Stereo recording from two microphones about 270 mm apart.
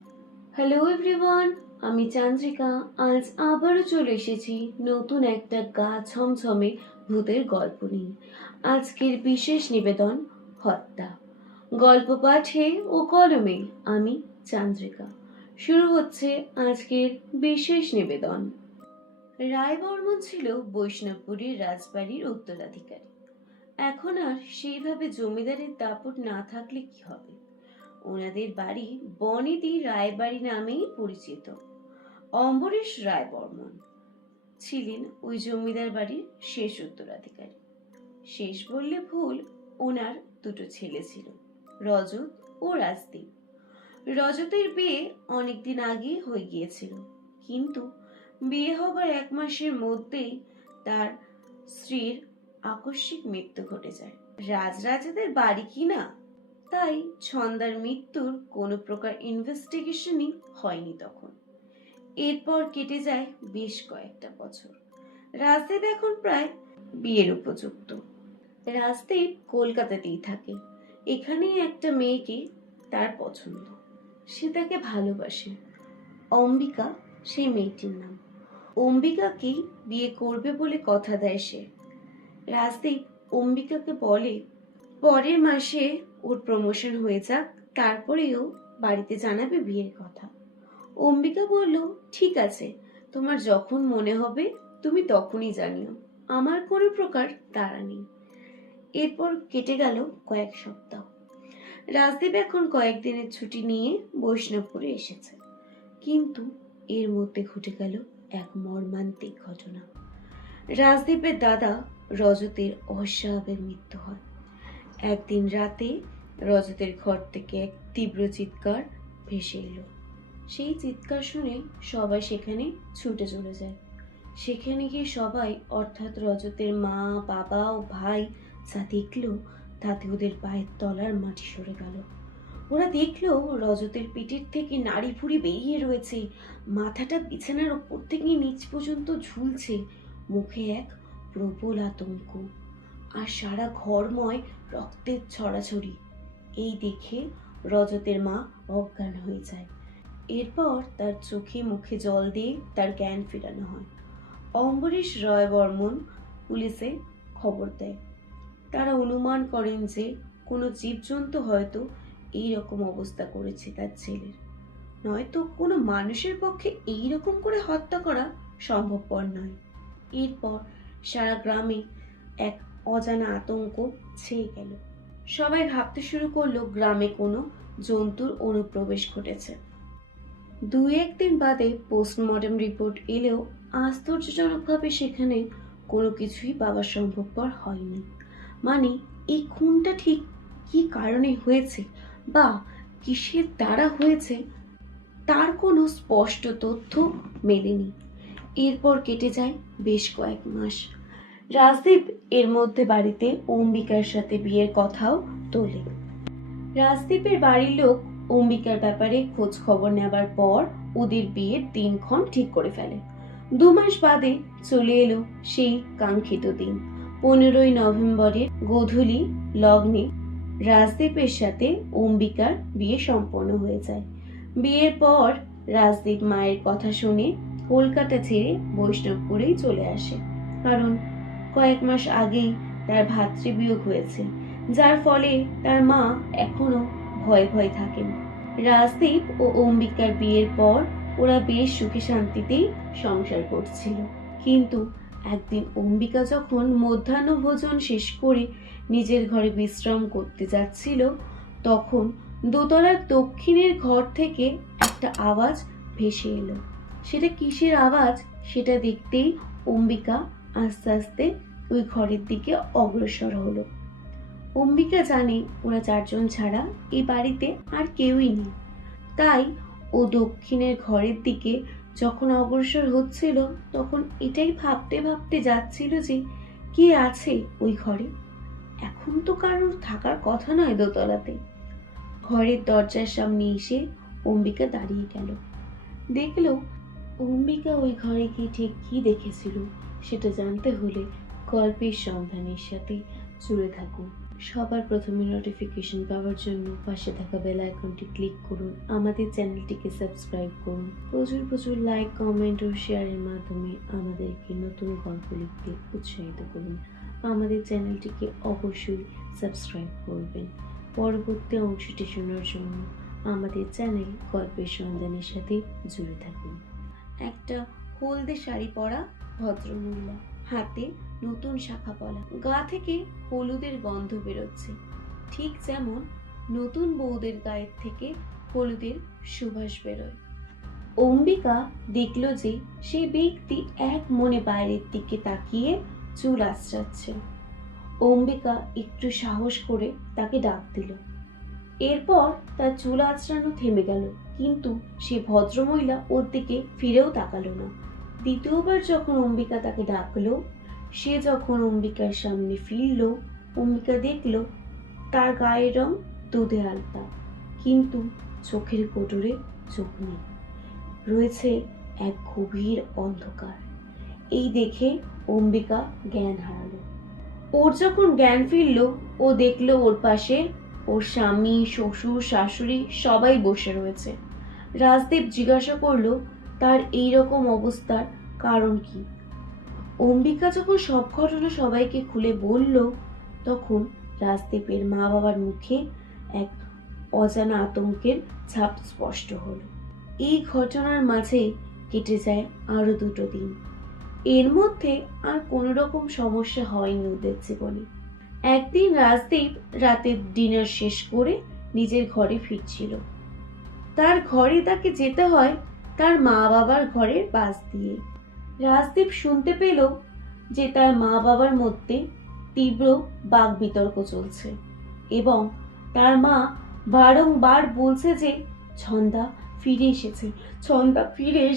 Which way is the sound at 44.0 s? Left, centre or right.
Left.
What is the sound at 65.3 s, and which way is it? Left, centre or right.
A child's voice, left.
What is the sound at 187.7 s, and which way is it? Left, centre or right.
Speech, left.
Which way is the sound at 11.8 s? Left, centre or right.
Left.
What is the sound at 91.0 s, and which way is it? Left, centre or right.
A woman's voice, left.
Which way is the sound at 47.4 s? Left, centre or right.
Left.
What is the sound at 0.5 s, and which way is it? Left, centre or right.
Speech, left.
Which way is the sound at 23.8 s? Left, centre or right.
Left.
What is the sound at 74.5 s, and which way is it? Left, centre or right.
A woman's voice, left.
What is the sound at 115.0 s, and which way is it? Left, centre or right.
Speech, left.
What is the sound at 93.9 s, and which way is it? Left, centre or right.
Speech, left.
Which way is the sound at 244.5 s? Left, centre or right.
Left.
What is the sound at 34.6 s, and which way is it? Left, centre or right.
A woman's voice, left.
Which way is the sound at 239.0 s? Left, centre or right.
Left.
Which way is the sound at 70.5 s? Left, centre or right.
Left.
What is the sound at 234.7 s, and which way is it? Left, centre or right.
A woman's voice, left.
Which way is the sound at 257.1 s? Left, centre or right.
Left.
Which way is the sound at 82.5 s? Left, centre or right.
Left.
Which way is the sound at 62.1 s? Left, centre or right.
Left.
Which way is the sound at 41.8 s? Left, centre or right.
Left.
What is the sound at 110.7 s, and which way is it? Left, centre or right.
Speech, left.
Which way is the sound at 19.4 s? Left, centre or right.
Left.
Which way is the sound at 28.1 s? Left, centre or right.
Left.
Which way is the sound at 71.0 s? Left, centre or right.
Left.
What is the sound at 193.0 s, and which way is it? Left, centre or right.
A woman's voice, left.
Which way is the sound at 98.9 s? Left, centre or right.
Left.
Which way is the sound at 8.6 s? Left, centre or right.
Left.